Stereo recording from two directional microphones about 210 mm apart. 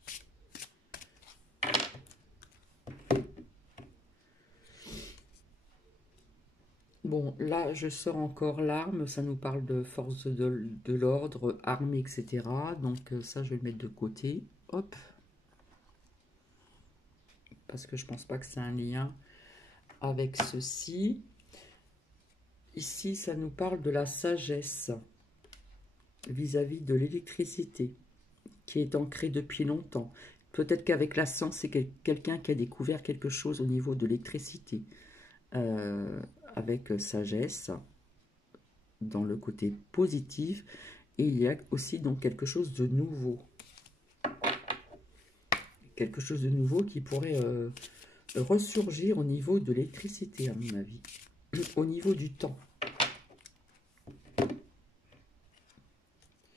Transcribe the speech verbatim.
Bon, là, je sors encore l'arme. Ça nous parle de force de, de l'ordre, armée, et cetera. Donc, ça, je vais le mettre de côté. Hop. Parce que je pense pas que c'est un lien avec ceci. Ici, ça nous parle de la sagesse vis-à-vis de l'électricité qui est ancrée depuis longtemps. Peut-être qu'avec la science, c'est quelqu'un qui a découvert quelque chose au niveau de l'électricité. Euh, avec sagesse dans le côté positif, et il y a aussi donc quelque chose de nouveau, quelque chose de nouveau qui pourrait euh, ressurgir au niveau de l'électricité, à mon avis, au niveau du temps.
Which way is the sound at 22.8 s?
15° left (ahead or behind).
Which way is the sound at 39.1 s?
15° left (ahead or behind).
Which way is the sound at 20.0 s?
15° left (ahead or behind).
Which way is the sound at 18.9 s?
10° left (ahead or behind).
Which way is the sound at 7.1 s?
15° left (ahead or behind).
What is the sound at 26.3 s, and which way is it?
Speech, 10° left (ahead or behind).